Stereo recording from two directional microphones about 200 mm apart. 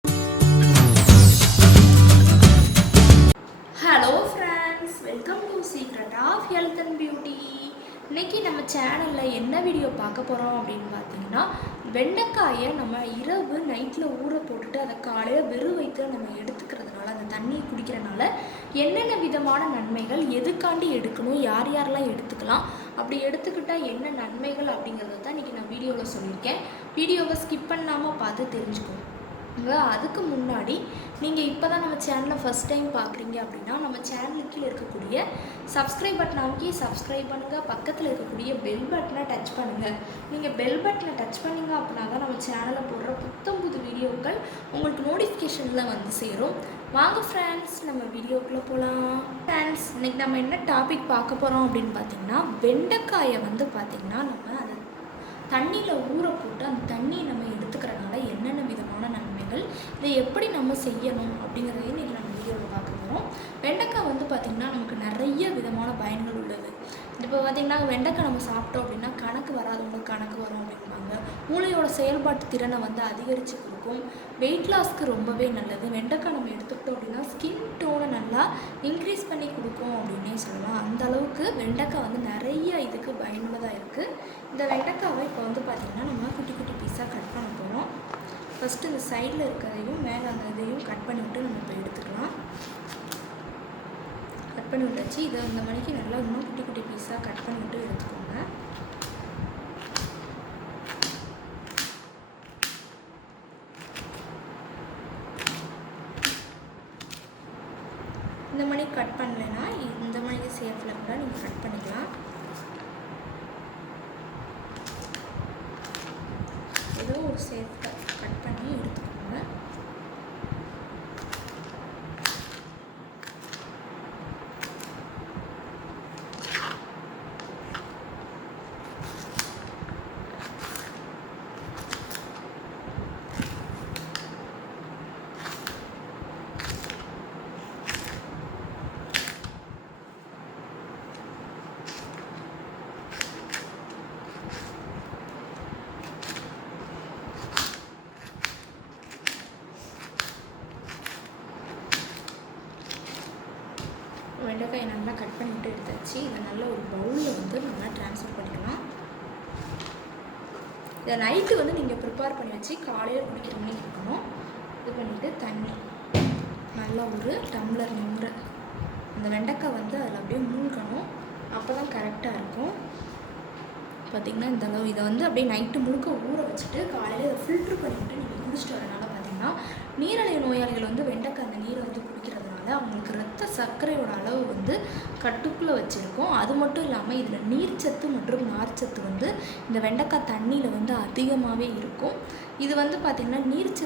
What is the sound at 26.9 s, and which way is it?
A woman's voice, 50° left (ahead or behind).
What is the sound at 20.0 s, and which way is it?
A woman's voice, 50° left (ahead or behind).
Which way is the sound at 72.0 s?
55° right (ahead or behind).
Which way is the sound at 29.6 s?
50° left (ahead or behind).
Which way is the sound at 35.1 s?
55° left (ahead or behind).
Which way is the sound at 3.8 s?
55° left (ahead or behind).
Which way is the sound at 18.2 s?
50° left (ahead or behind).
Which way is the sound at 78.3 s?
55° right (ahead or behind).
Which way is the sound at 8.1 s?
50° left (ahead or behind).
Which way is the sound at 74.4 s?
55° right (ahead or behind).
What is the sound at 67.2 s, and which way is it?
A woman's voice, 55° right (ahead or behind).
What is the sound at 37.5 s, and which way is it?
A woman's voice, 50° left (ahead or behind).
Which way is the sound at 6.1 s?
55° left (ahead or behind).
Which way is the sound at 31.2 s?
55° left (ahead or behind).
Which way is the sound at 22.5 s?
55° left (ahead or behind).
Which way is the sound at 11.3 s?
50° left (ahead or behind).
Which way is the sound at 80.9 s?
55° right (ahead or behind).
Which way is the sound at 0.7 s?
Centre (ahead or behind).